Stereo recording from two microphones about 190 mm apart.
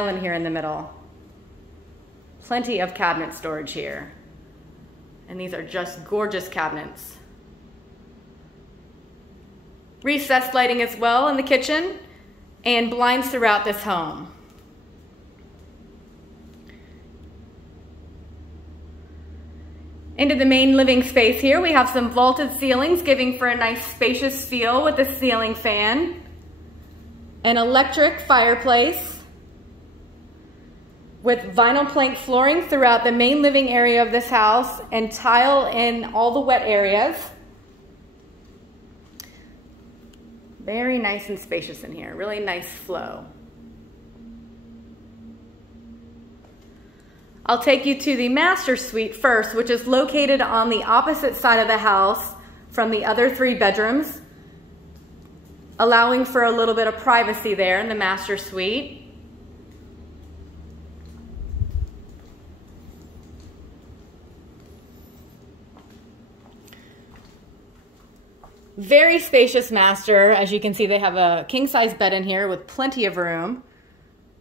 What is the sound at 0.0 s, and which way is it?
A woman's voice, 10° right (ahead or behind).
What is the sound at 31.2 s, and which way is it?
A woman's voice, 25° right (ahead or behind).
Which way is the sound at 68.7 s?
40° right (ahead or behind).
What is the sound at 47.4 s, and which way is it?
A woman's voice, 5° right (ahead or behind).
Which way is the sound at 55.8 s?
15° right (ahead or behind).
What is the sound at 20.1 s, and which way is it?
A woman's voice, 5° right (ahead or behind).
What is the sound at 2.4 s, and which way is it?
A woman's voice, 10° right (ahead or behind).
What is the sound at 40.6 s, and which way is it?
A woman's voice, 15° right (ahead or behind).